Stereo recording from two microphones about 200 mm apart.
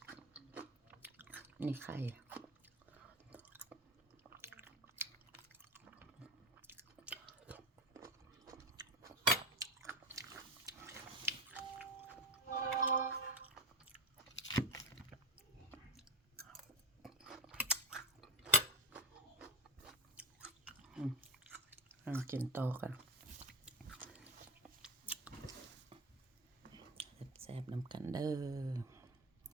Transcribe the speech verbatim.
นี่ไข่มากินต่อกันแซ่บๆน้ำกันเด้อ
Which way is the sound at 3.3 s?
10° right (ahead or behind).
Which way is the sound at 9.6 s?
15° right (ahead or behind).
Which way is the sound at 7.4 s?
10° right (ahead or behind).